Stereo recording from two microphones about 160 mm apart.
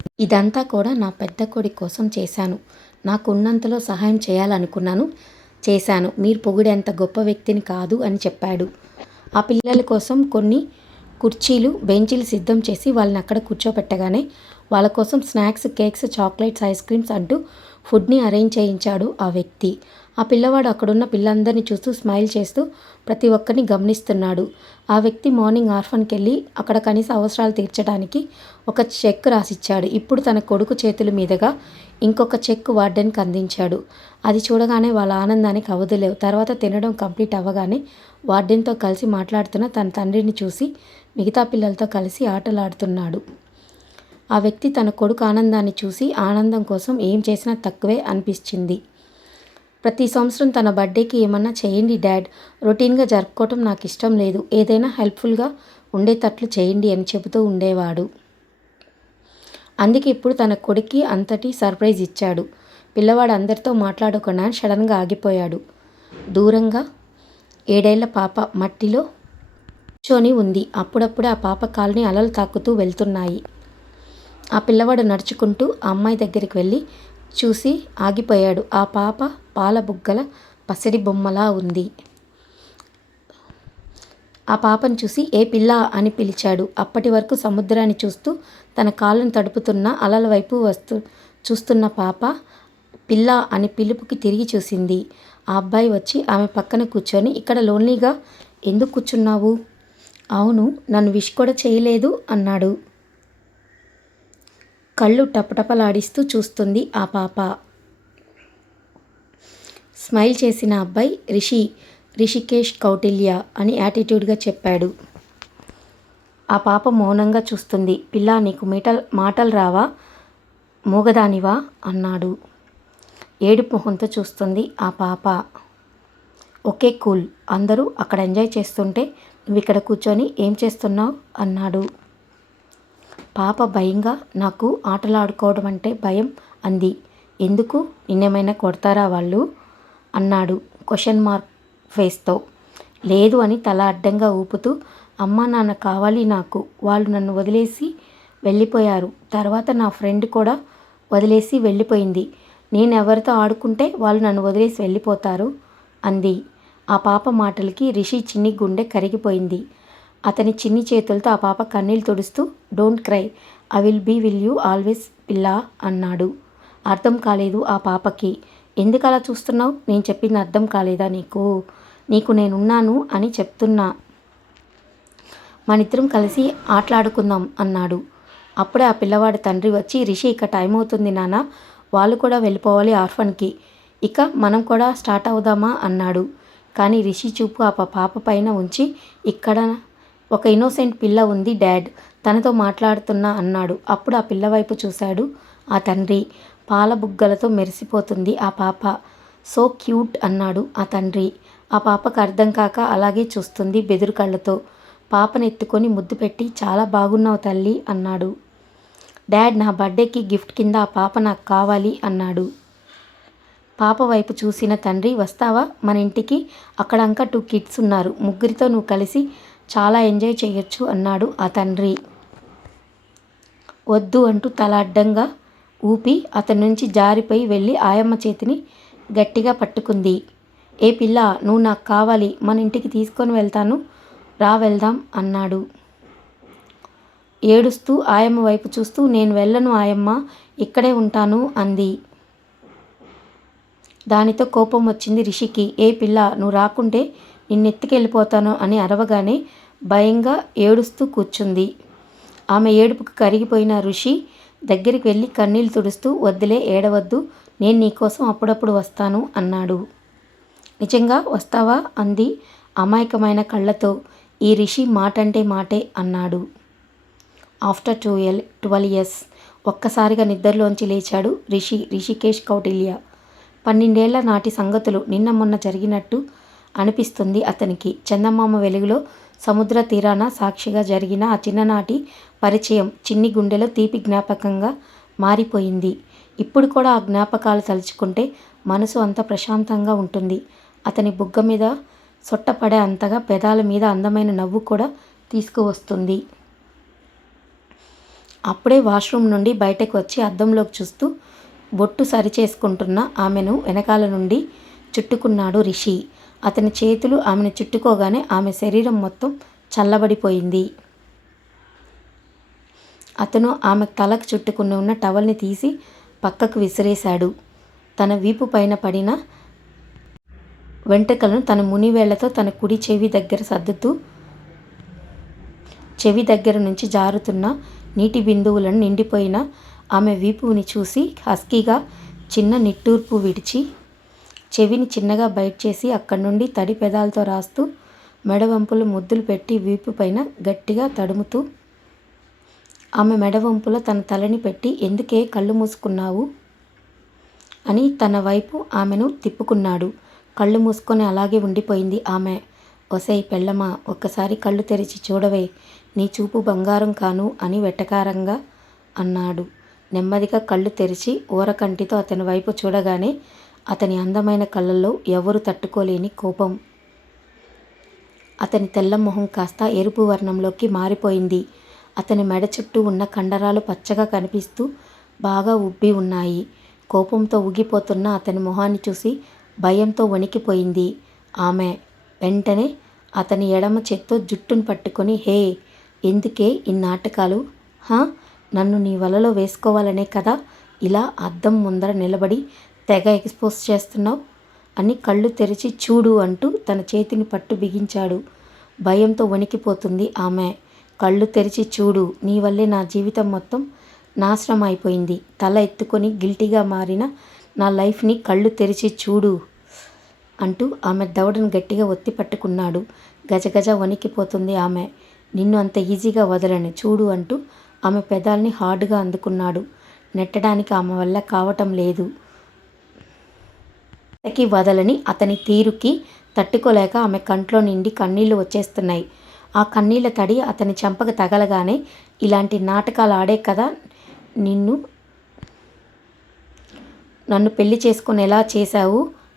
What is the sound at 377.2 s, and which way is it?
A woman's voice, centre (ahead or behind).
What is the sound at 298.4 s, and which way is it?
Speech, centre (ahead or behind).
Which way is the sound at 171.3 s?
25° left (ahead or behind).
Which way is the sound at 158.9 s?
10° right (ahead or behind).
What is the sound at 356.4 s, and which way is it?
A woman's voice, centre (ahead or behind).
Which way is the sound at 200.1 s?
5° right (ahead or behind).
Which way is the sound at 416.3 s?
Centre (ahead or behind).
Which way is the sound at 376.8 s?
25° left (ahead or behind).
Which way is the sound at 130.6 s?
15° right (ahead or behind).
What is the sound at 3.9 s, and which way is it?
A woman's voice, 5° right (ahead or behind).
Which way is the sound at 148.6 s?
10° right (ahead or behind).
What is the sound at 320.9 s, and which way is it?
Speech, centre (ahead or behind).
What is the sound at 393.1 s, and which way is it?
Speech, centre (ahead or behind).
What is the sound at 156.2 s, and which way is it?
A woman's voice, 35° left (ahead or behind).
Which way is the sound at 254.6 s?
Centre (ahead or behind).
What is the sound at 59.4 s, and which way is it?
Speech, centre (ahead or behind).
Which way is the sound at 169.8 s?
Centre (ahead or behind).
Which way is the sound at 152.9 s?
10° right (ahead or behind).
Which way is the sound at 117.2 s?
10° right (ahead or behind).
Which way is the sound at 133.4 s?
15° right (ahead or behind).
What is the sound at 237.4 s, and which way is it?
A woman's voice, centre (ahead or behind).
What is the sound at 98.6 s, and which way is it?
Speech, 15° left (ahead or behind).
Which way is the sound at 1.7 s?
30° right (ahead or behind).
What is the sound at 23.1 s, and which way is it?
A woman's voice, 5° right (ahead or behind).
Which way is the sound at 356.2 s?
25° left (ahead or behind).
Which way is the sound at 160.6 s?
40° left (ahead or behind).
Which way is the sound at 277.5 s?
Centre (ahead or behind).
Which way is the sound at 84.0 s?
5° left (ahead or behind).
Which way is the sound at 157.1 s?
5° right (ahead or behind).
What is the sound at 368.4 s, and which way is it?
A woman's voice, centre (ahead or behind).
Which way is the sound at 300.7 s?
Centre (ahead or behind).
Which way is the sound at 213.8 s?
Centre (ahead or behind).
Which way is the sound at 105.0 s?
10° left (ahead or behind).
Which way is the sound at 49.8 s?
Centre (ahead or behind).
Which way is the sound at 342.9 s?
Centre (ahead or behind).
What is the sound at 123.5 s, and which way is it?
Speech, centre (ahead or behind).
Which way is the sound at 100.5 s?
5° left (ahead or behind).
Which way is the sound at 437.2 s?
5° right (ahead or behind).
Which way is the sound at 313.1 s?
Centre (ahead or behind).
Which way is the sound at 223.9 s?
Centre (ahead or behind).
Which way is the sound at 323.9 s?
5° left (ahead or behind).